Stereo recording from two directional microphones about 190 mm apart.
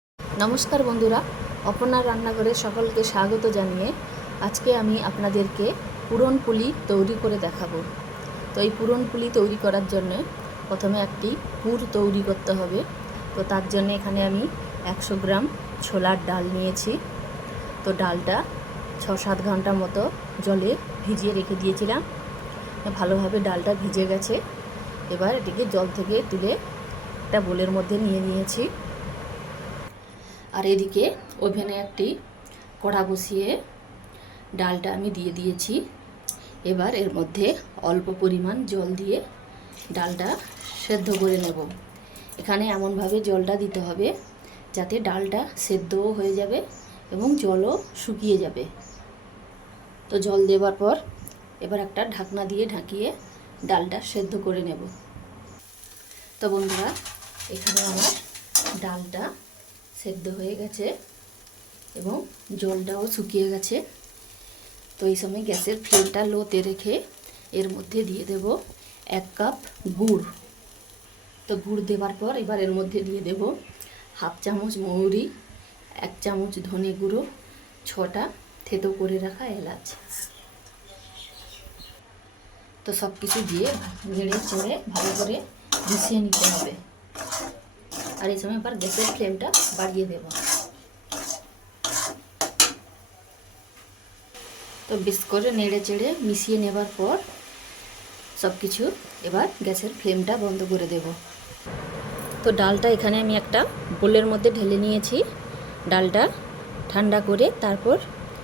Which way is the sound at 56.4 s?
50° right (ahead or behind).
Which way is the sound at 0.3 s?
25° right (ahead or behind).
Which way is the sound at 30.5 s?
45° right (ahead or behind).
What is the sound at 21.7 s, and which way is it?
A woman's voice, 10° right (ahead or behind).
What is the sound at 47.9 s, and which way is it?
A woman's voice, 35° right (ahead or behind).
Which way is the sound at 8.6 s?
15° right (ahead or behind).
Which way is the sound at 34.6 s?
55° right (ahead or behind).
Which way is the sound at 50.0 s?
30° right (ahead or behind).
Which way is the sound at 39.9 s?
55° right (ahead or behind).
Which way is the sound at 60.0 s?
50° right (ahead or behind).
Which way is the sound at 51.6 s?
40° right (ahead or behind).